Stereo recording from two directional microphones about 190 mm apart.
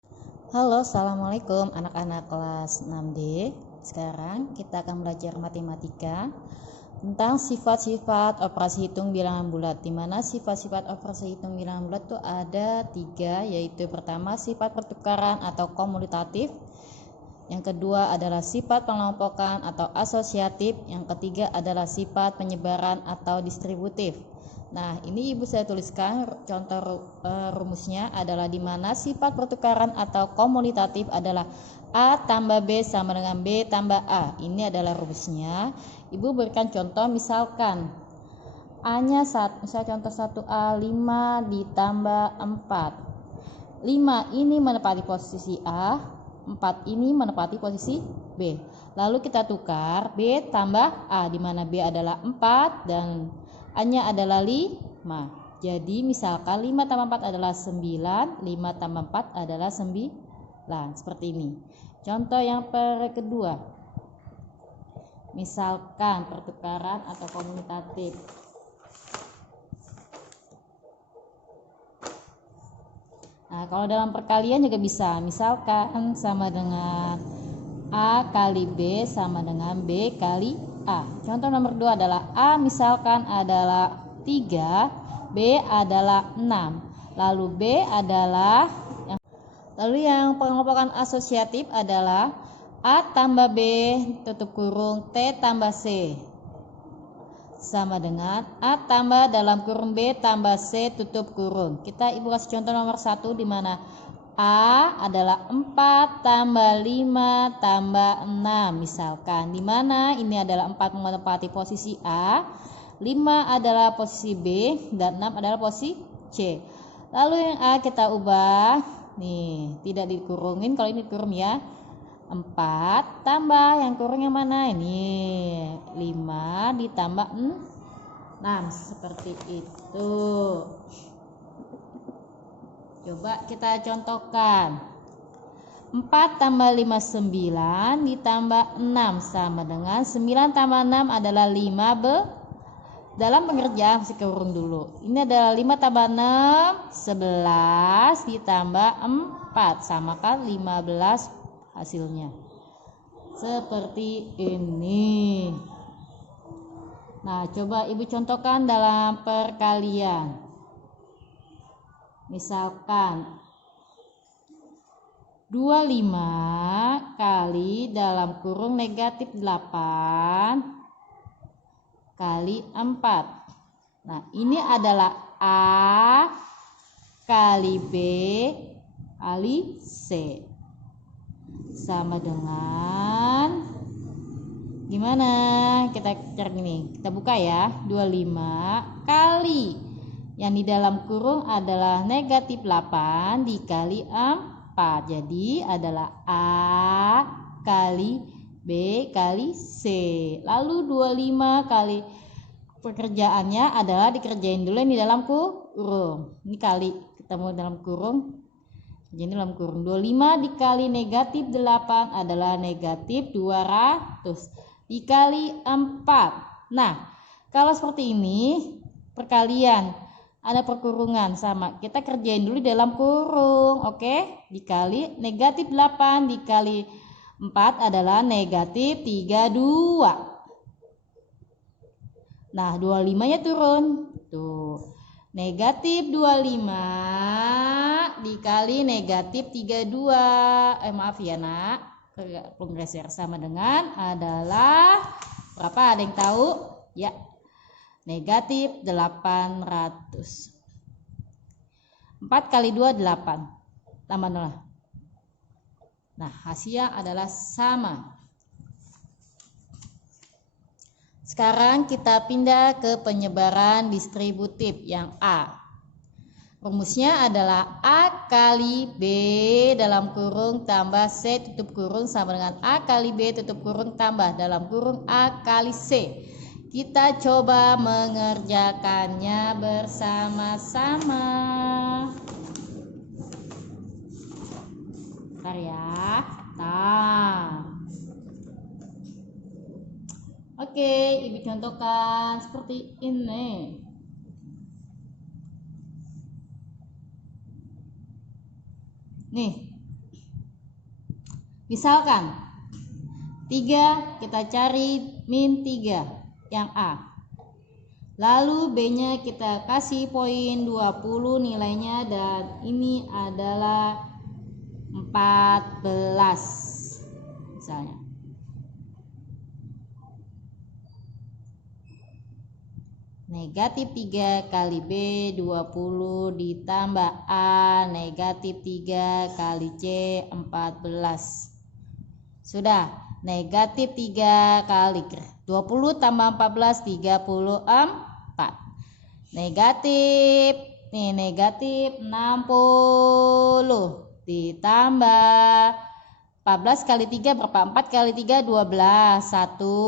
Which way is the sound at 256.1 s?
45° left (ahead or behind).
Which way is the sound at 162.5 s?
30° left (ahead or behind).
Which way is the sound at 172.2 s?
40° left (ahead or behind).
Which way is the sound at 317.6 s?
45° left (ahead or behind).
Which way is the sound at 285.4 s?
45° left (ahead or behind).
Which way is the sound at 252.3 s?
45° left (ahead or behind).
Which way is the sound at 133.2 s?
50° left (ahead or behind).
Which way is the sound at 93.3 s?
35° left (ahead or behind).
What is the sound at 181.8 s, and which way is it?
A woman's voice, 35° left (ahead or behind).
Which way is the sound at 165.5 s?
35° left (ahead or behind).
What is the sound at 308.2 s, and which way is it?
A woman's voice, 40° left (ahead or behind).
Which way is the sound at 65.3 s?
35° left (ahead or behind).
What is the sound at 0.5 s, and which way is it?
A woman's voice, 35° left (ahead or behind).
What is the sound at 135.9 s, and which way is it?
A woman's voice, 35° left (ahead or behind).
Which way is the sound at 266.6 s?
50° left (ahead or behind).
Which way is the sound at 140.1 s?
40° left (ahead or behind).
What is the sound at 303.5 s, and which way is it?
A woman's voice, 40° left (ahead or behind).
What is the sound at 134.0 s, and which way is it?
A woman's voice, 30° left (ahead or behind).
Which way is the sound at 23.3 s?
35° left (ahead or behind).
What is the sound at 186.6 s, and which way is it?
A woman's voice, 35° left (ahead or behind).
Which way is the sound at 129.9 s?
35° left (ahead or behind).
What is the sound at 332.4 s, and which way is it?
Speech, 50° left (ahead or behind).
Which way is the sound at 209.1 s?
35° left (ahead or behind).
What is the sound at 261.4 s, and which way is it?
A woman's voice, 55° left (ahead or behind).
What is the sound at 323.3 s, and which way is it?
Speech, 45° left (ahead or behind).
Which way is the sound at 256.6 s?
50° left (ahead or behind).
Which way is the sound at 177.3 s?
40° left (ahead or behind).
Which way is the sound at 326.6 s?
45° left (ahead or behind).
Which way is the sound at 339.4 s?
50° left (ahead or behind).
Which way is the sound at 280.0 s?
50° left (ahead or behind).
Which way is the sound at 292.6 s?
30° left (ahead or behind).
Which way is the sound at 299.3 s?
35° left (ahead or behind).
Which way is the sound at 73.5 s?
35° left (ahead or behind).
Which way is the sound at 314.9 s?
45° left (ahead or behind).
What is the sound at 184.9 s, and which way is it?
A woman's voice, 35° left (ahead or behind).